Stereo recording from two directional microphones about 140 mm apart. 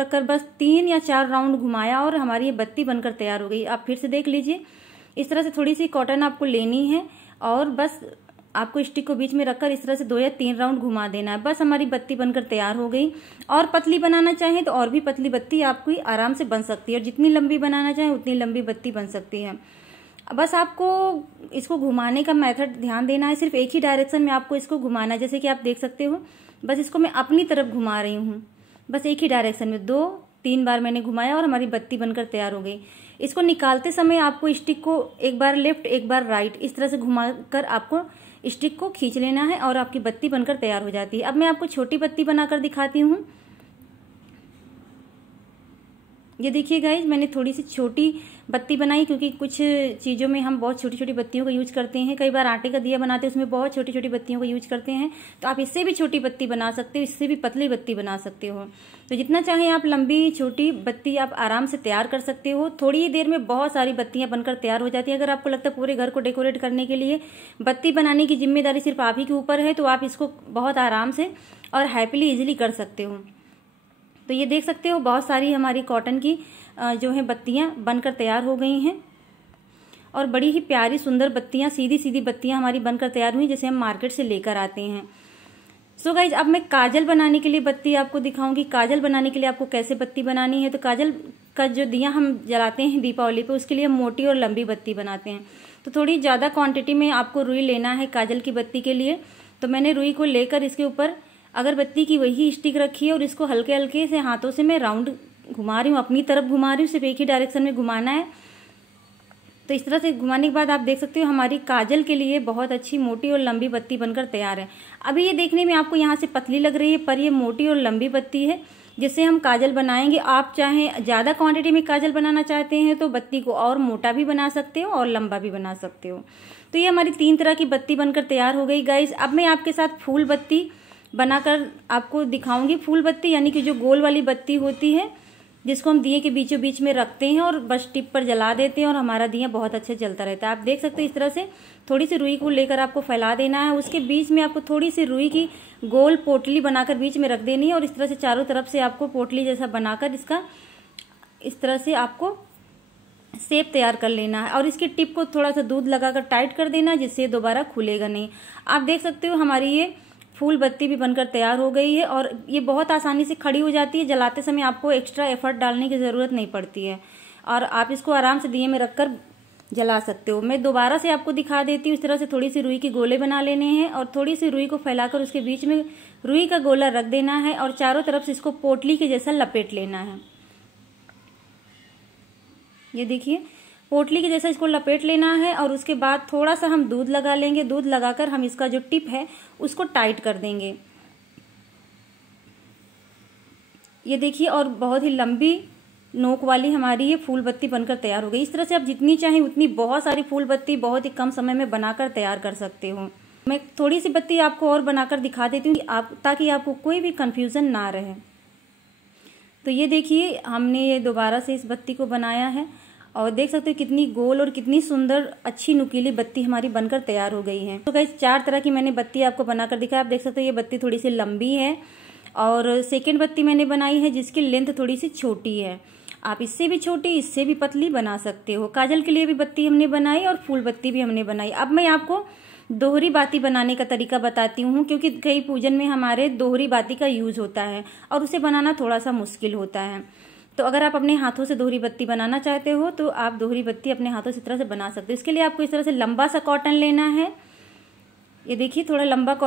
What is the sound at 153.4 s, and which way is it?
A woman's voice, 15° right (ahead or behind).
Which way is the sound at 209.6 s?
15° right (ahead or behind).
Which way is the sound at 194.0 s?
15° right (ahead or behind).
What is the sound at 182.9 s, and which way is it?
A woman's voice, 15° right (ahead or behind).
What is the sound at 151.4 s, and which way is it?
A woman's voice, 10° right (ahead or behind).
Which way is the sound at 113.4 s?
10° right (ahead or behind).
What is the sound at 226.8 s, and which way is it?
A woman's voice, 15° right (ahead or behind).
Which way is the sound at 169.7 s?
25° right (ahead or behind).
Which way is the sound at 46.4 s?
15° right (ahead or behind).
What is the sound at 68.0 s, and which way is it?
A woman's voice, 15° right (ahead or behind).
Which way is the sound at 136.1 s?
10° right (ahead or behind).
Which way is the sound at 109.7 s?
10° right (ahead or behind).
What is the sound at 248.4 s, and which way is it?
A woman's voice, 15° right (ahead or behind).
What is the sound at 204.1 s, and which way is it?
A woman's voice, 15° right (ahead or behind).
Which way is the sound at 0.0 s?
15° right (ahead or behind).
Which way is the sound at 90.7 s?
15° right (ahead or behind).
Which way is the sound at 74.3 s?
10° right (ahead or behind).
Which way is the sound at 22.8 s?
15° right (ahead or behind).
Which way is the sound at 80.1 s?
10° right (ahead or behind).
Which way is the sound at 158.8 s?
15° right (ahead or behind).